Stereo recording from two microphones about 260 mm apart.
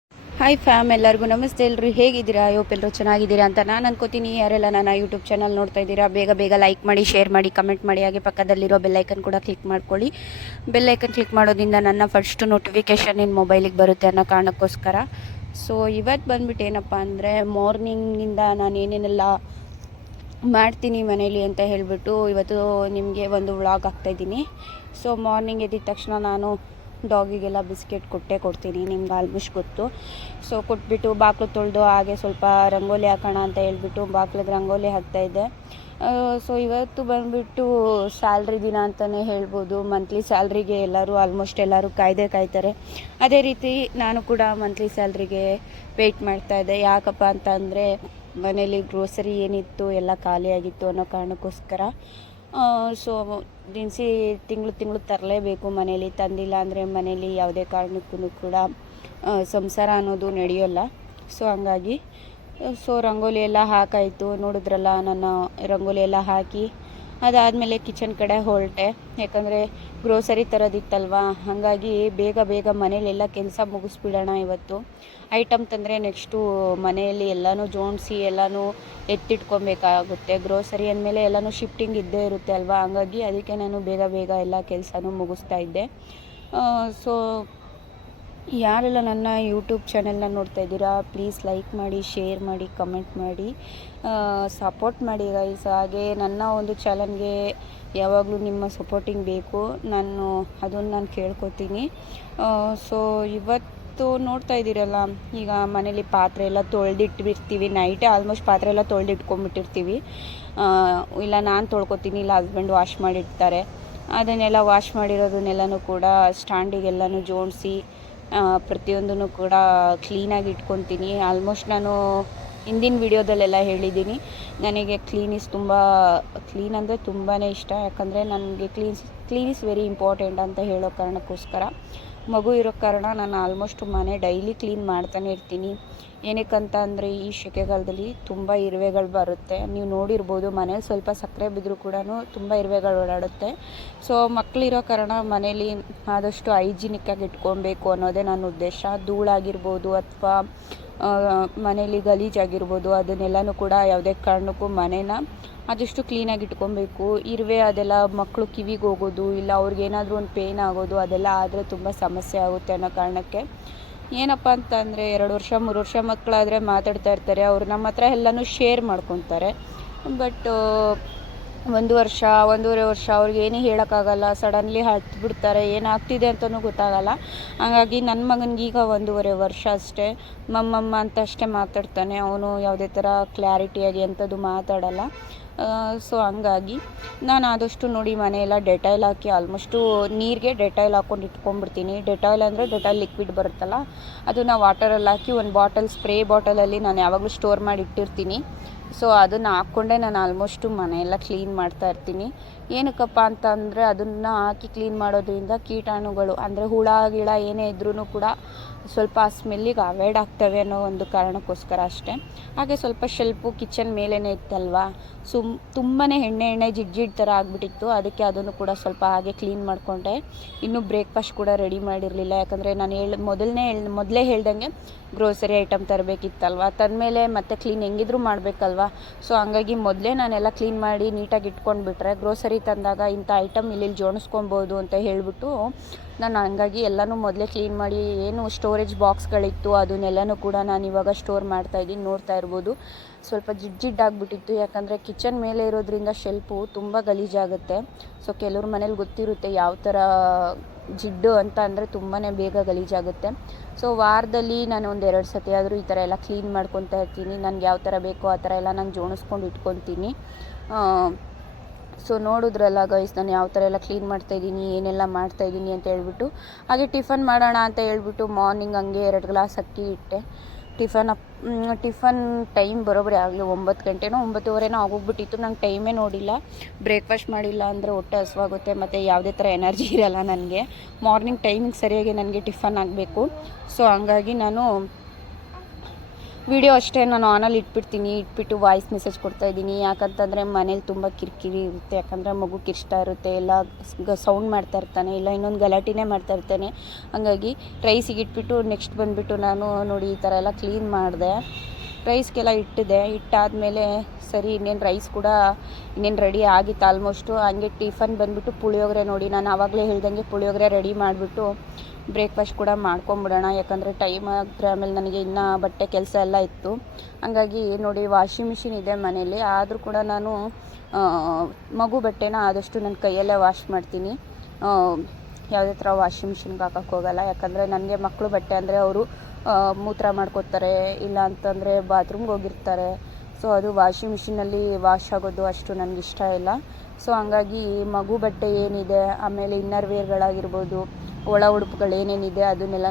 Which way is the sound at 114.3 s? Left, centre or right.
Left.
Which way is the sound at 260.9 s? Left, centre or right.
Centre.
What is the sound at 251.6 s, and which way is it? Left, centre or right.
Speech, centre.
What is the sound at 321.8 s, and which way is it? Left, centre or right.
Speech, centre.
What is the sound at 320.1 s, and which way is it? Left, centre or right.
Speech, centre.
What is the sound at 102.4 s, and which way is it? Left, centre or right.
Speech, left.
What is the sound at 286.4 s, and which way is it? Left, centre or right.
Speech, centre.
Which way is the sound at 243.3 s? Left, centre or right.
Centre.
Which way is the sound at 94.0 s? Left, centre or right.
Centre.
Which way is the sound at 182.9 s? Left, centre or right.
Centre.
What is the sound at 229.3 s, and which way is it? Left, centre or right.
A woman's voice, centre.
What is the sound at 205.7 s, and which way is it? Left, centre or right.
Speech, centre.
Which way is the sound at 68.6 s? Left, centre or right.
Left.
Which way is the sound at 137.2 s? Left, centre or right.
Left.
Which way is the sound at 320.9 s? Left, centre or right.
Centre.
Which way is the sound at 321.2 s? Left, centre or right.
Centre.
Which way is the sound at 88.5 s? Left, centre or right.
Left.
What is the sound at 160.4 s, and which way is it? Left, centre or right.
Speech, centre.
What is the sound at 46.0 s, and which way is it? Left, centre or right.
A woman's voice, left.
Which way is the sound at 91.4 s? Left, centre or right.
Left.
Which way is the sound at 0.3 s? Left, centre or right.
Left.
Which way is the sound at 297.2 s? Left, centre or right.
Centre.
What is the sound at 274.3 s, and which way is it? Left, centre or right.
Speech, centre.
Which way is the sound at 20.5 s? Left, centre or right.
Left.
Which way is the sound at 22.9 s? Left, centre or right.
Left.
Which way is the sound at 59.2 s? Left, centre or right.
Left.